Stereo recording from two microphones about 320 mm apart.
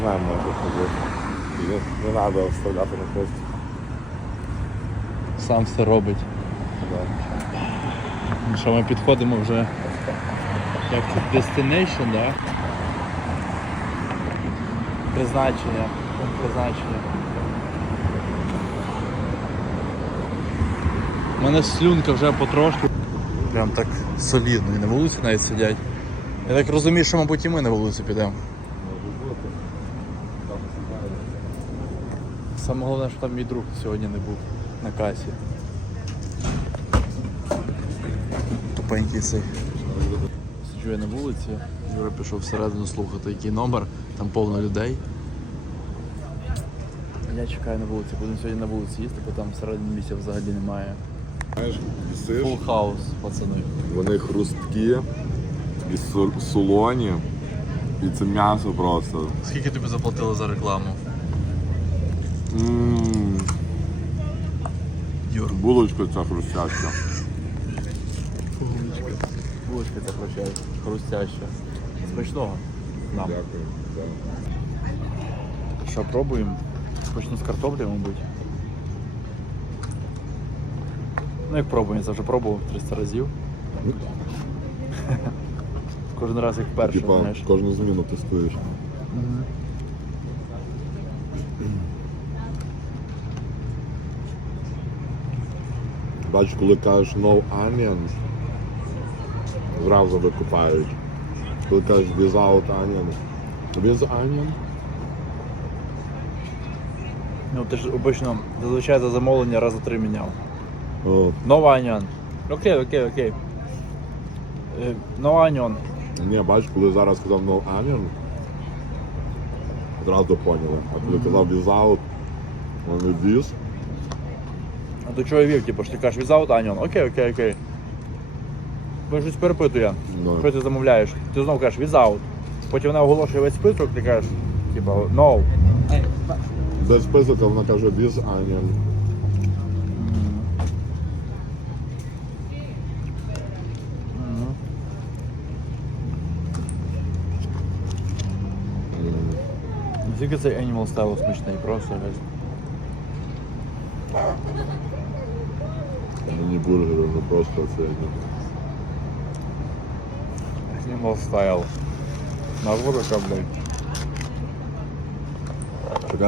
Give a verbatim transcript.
Nem mondjuk, hogy non albero sfogliato nel questo. Сам все робить. Да. Що ми підходимо вже як destination, да? Призначення, призначення. У мене слюнка вже потрошки. Прям так солідно. І на вулиці навіть сидять. Я так розумію, що мабуть і ми на вулицю підемо. Саме головне, що там мій друг сьогодні не був на касі. Тупенький цей. Сиджу я на вулиці, Юра пішов всередину слухати, який номер, там повно людей. Я чекаю на вулиці, будемо сьогодні на вулиці їсти, бо там всередині місця взагалі немає. Full хаус, пацани. Вони хрусткі і солоні, і це м'ясо просто. Скільки тобі заплатили за рекламу? Ммм. Юр. Булочка ця хрустяща. Булочка. Булочка ця хрустяща. Смачного. Нам. Дякую. Що, пробуємо? Почну з картоплі, мабуть. Ну як пробуємо, я вже пробував триста разів. Кожен раз як вперше, типа, знаєш. Кожну зміну тестуєш. Mm-hmm. Бачу, коли кажеш no onions, зразу викупають. Коли кажеш without onions. With onion? Ну ти ж обично зазвичай за замовлення раз за три міняв. Oh. No onion. Окей, окей, окей. No onion. Ні, бачу, коли зараз сказав no onion, одразу поняли. А коли mm-hmm. казав without, вони this. А то чого я вів, типу, що ти кажеш without onion, окей, окей, окей. Бо щось перепитує, no. Що ти замовляєш, ти знову кажеш without. Потім вона оголошує весь список, ти кажеш, типу, no. Без список, а вона каже with onion. Тільки цей Animal Style смачний, просто геть. Мені бургери, не просто це. Animal Style. Назва така, блядь.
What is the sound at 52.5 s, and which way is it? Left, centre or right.
Speech, centre.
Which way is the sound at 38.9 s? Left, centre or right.
Centre.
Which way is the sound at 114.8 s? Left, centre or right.
Centre.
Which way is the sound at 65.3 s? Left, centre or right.
Centre.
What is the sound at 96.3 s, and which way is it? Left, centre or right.
Speech, right.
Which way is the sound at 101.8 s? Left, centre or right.
Right.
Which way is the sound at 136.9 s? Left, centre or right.
Right.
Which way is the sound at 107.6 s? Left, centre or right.
Centre.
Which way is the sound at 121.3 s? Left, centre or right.
Right.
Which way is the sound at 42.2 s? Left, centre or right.
Centre.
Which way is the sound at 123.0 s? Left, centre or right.
Right.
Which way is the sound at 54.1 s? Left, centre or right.
Centre.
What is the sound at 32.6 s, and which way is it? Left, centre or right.
A man's voice, centre.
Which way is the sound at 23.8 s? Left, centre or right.
Centre.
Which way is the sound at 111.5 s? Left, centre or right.
Centre.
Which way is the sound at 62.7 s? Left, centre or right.
Centre.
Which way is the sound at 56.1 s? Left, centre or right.
Centre.